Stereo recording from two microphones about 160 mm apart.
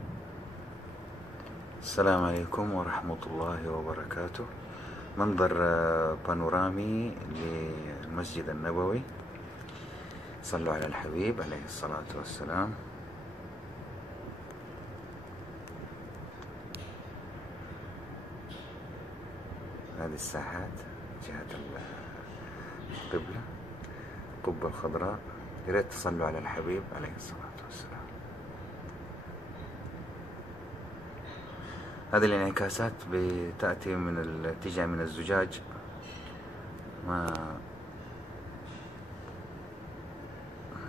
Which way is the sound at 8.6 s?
10° left (ahead or behind).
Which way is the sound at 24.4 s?
10° left (ahead or behind).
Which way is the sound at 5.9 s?
15° left (ahead or behind).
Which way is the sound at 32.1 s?
5° left (ahead or behind).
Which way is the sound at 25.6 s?
5° left (ahead or behind).